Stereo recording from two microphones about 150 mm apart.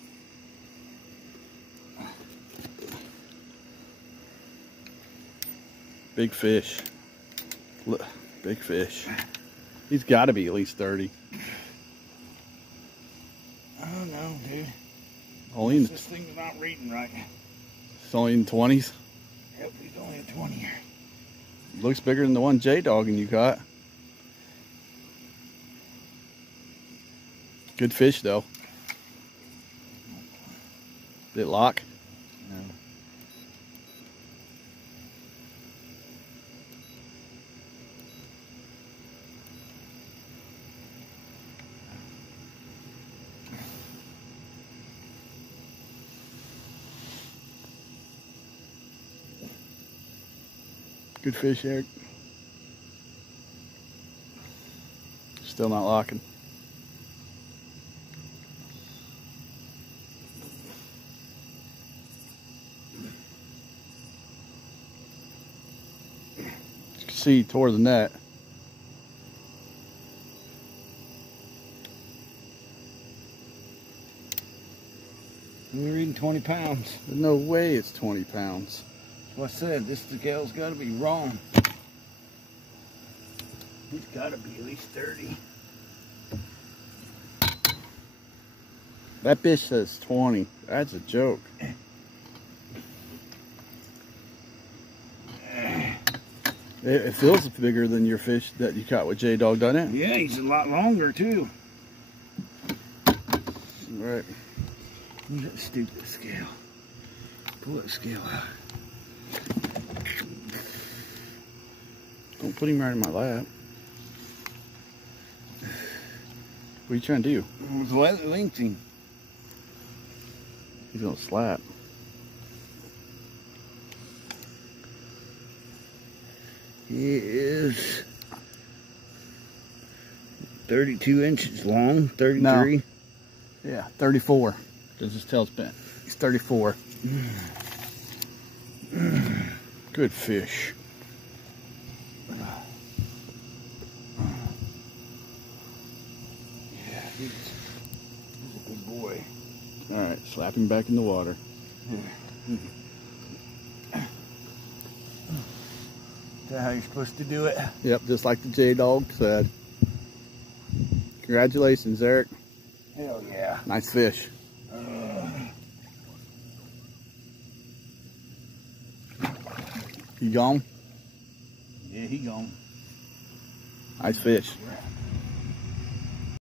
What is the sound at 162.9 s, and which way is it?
Speech, 25° right (ahead or behind).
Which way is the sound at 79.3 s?
30° right (ahead or behind).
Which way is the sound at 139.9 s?
Centre (ahead or behind).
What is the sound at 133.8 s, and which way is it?
Speech, 20° left (ahead or behind).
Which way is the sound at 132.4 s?
20° left (ahead or behind).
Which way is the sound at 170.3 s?
20° left (ahead or behind).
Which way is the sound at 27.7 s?
Centre (ahead or behind).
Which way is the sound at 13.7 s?
70° right (ahead or behind).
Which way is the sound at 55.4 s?
Centre (ahead or behind).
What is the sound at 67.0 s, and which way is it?
Speech, 5° left (ahead or behind).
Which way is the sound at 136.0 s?
15° left (ahead or behind).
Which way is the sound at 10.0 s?
10° right (ahead or behind).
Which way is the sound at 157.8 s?
20° left (ahead or behind).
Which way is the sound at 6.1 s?
Centre (ahead or behind).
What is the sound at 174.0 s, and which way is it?
Speech, 15° left (ahead or behind).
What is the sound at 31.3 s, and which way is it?
Speech, centre (ahead or behind).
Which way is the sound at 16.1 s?
65° right (ahead or behind).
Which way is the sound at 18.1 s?
Centre (ahead or behind).